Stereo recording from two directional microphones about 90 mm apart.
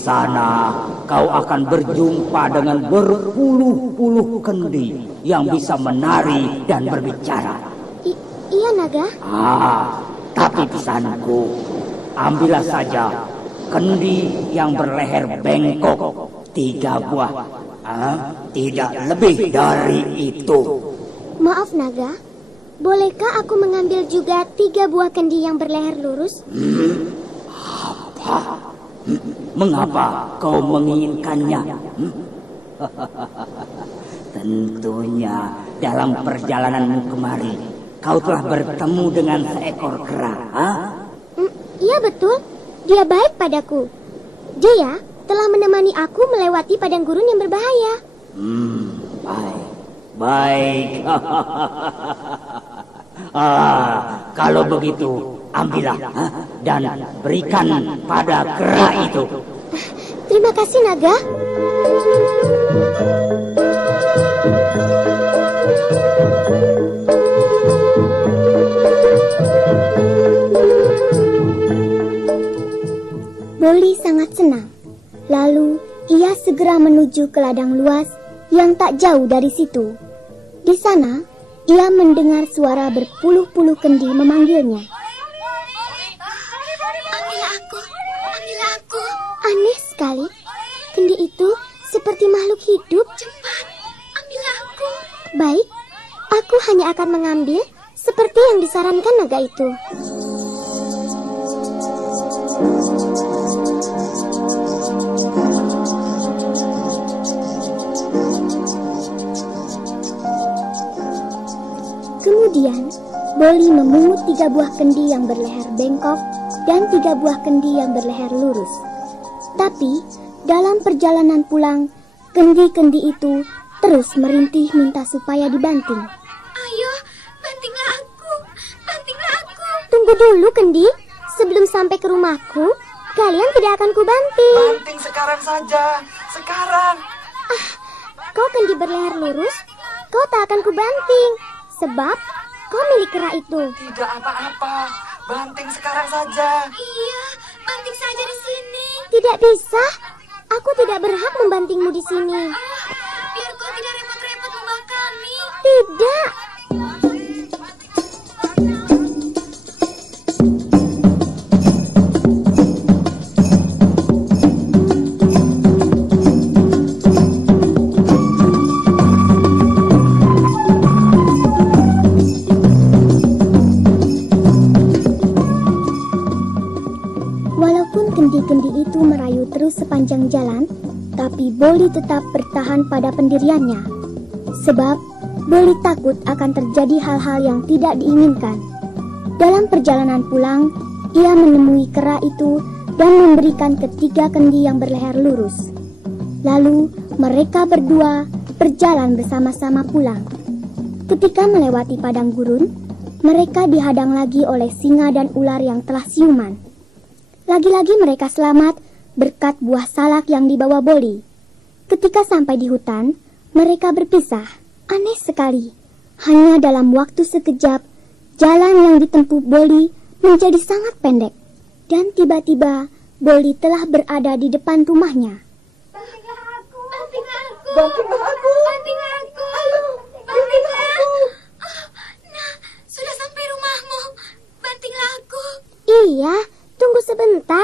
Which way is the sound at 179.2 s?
15° right (ahead or behind).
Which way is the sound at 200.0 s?
15° right (ahead or behind).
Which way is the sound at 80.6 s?
5° right (ahead or behind).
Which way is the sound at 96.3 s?
15° right (ahead or behind).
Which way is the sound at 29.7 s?
20° right (ahead or behind).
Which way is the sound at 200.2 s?
Centre (ahead or behind).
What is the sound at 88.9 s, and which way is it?
Child singing, centre (ahead or behind).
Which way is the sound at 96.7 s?
15° right (ahead or behind).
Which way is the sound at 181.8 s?
15° right (ahead or behind).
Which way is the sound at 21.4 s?
15° right (ahead or behind).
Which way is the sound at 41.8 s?
15° right (ahead or behind).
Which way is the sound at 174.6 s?
15° right (ahead or behind).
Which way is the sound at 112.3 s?
15° right (ahead or behind).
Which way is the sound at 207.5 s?
15° right (ahead or behind).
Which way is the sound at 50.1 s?
15° right (ahead or behind).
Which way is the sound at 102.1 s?
10° right (ahead or behind).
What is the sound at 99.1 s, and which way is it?
Speech, 15° right (ahead or behind).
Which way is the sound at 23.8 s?
10° right (ahead or behind).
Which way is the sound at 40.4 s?
15° right (ahead or behind).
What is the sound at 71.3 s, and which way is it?
Music, 20° right (ahead or behind).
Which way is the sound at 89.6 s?
15° right (ahead or behind).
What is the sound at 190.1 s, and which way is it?
A woman's voice, 20° right (ahead or behind).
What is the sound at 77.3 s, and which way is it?
A child's voice, 15° right (ahead or behind).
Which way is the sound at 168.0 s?
Centre (ahead or behind).